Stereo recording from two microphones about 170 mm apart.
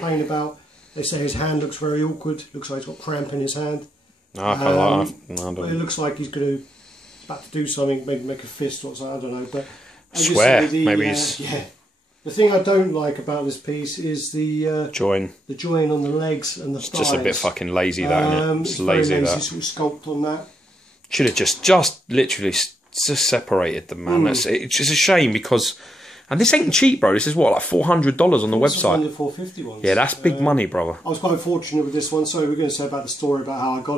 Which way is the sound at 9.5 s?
5° left (ahead or behind).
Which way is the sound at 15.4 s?
25° left (ahead or behind).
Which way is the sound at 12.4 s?
30° left (ahead or behind).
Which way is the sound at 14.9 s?
5° left (ahead or behind).